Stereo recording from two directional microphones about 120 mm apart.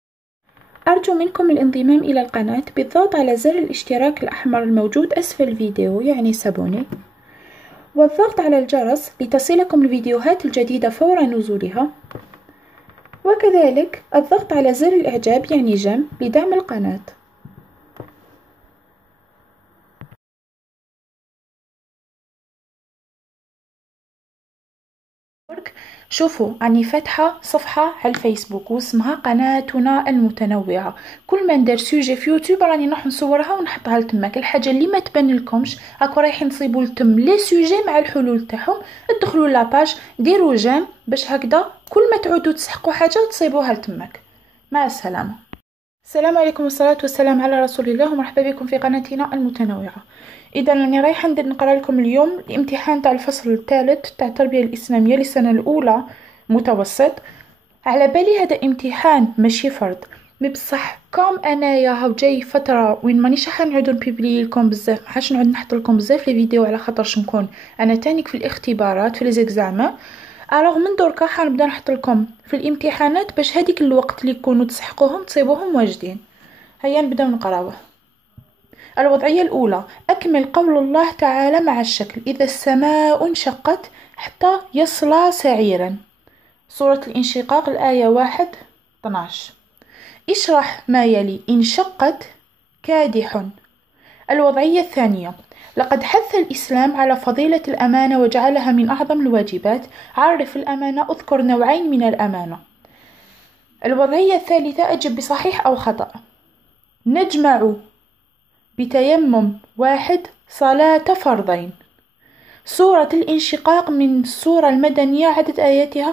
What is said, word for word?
أرجو منكم الانضمام إلى القناة بالضغط على زر الاشتراك الأحمر الموجود أسفل الفيديو، يعني سابوني، والضغط على الجرس لتصلكم الفيديوهات الجديدة فور نزولها، وكذلك الضغط على زر الإعجاب يعني جيم لدعم القناة. شوفوا راني فاتحة صفحة على الفيسبوك واسمها قناتنا المتنوعة، كل ما ندير سوجي في يوتيوب راني نروح نصورها ونحطها لتماك. الحاجة اللي ما تبان لكمش راكو رايحين تصيبوا لتم لي سوجي مع الحلول تاعهم، ادخلوا لاباج ديروا جيم باش هكذا كل ما تعودوا تسحقوا حاجة تصيبوها لتماك. مع السلامة. السلام عليكم والصلاة والسلام على رسول الله، ومرحبا بكم في قناتنا المتنوعة. اذا راني رايحه ندير نقرا لكم اليوم الامتحان تاع الفصل الثالث تاع التربيه الاسلاميه للسنه الاولى متوسط. على بالي هذا امتحان ماشي فرض، مي بصح كوم انايا هاو جاي فتره وين مانيش راح نعود نبيبلي لكم بزاف، ما حاش نعود نحط لكم بزاف لي فيديو على خاطرش نكون انا تانيك في الاختبارات في لي زيكزامان. الوغ من دركا حنبدا نحط لكم في الامتحانات باش هذيك الوقت اللي يكونوا تسحقوهم تصيبوهم واجدين. هيا نبداو نقراوه. الوضعية الأولى: أكمل قول الله تعالى مع الشكل. إذا السماء انشقت حتى يصلى سعيرا. سورة الانشقاق الآية واحد اثناش. اشرح ما يلي: انشقت كادح. الوضعية الثانية: لقد حث الإسلام على فضيلة الأمانة وجعلها من أعظم الواجبات. عرف الأمانة، اذكر نوعين من الأمانة. الوضعية الثالثة: أجب بصحيح أو خطأ. نجمع بتيمم واحد صلاة فرضين. سورة الانشقاق من السورة المدنية، عدد آياتها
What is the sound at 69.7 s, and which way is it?
A woman's voice, 10° right (ahead or behind).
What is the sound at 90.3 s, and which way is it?
Speech, centre (ahead or behind).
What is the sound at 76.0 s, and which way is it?
Speech, 5° left (ahead or behind).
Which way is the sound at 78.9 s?
Centre (ahead or behind).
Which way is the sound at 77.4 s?
5° right (ahead or behind).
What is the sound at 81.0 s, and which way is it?
Speech, 10° left (ahead or behind).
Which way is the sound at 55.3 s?
10° right (ahead or behind).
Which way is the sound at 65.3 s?
5° right (ahead or behind).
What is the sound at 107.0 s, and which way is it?
A woman's voice, 5° left (ahead or behind).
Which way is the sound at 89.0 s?
5° left (ahead or behind).